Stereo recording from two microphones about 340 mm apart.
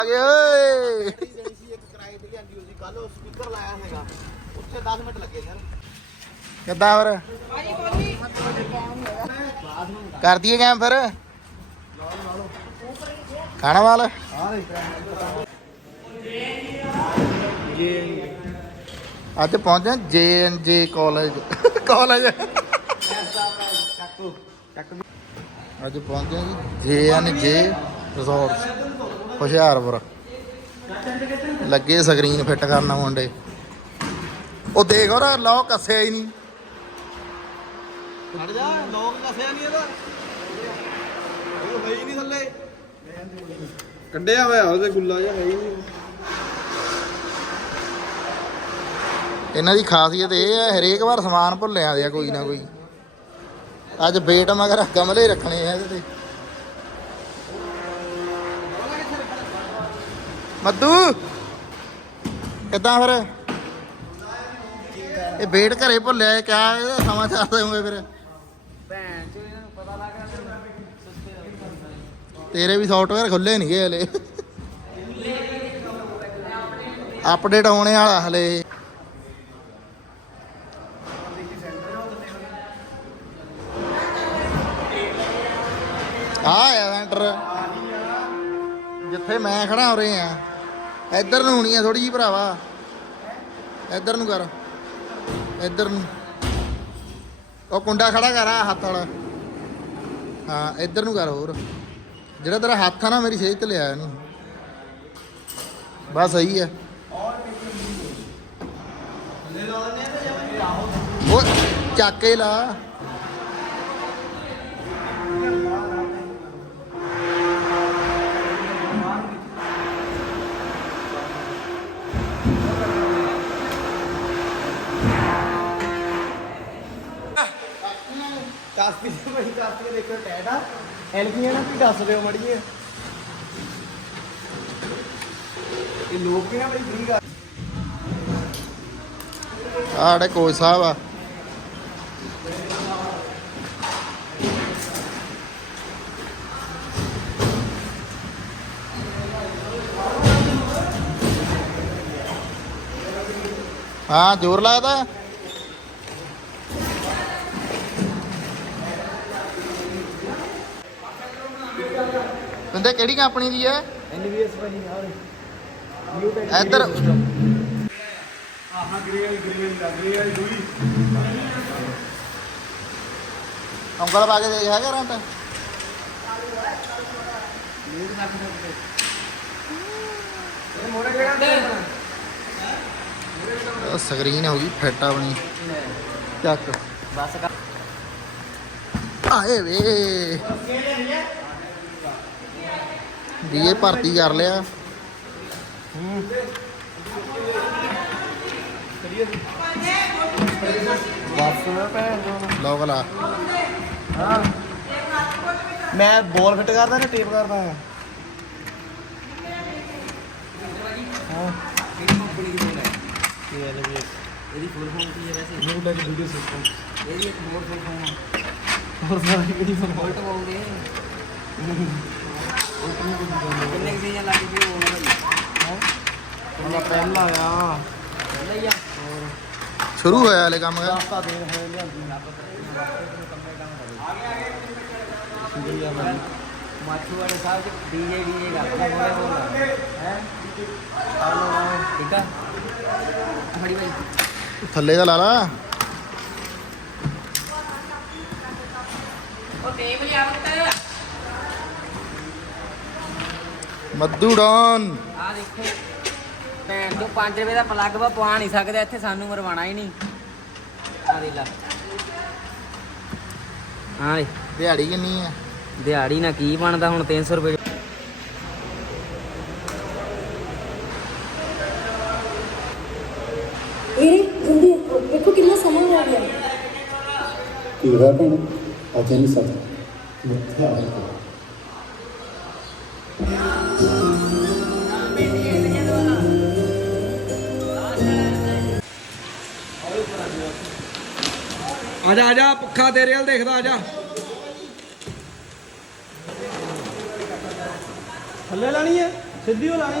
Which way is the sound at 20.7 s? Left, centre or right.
Centre.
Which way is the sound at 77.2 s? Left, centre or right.
Centre.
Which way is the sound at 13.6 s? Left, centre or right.
Centre.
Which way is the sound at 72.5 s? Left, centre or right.
Centre.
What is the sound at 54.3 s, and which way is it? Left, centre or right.
Speech, centre.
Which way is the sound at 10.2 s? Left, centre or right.
Centre.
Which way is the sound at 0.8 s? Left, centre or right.
Centre.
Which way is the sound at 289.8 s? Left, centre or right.
Centre.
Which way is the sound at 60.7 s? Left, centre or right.
Centre.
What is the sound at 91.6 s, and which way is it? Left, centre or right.
Speech, centre.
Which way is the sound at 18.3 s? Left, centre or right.
Centre.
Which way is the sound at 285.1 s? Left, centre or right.
Centre.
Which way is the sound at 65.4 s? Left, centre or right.
Centre.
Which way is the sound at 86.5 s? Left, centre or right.
Centre.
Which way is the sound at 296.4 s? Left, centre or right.
Centre.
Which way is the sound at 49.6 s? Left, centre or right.
Centre.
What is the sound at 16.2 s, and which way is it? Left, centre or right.
Choir, centre.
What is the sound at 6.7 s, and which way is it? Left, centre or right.
Speech, centre.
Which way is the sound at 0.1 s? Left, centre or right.
Centre.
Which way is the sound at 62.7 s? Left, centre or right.
Centre.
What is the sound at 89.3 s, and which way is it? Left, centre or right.
Speech, centre.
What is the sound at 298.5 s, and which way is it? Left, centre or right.
A man's voice, centre.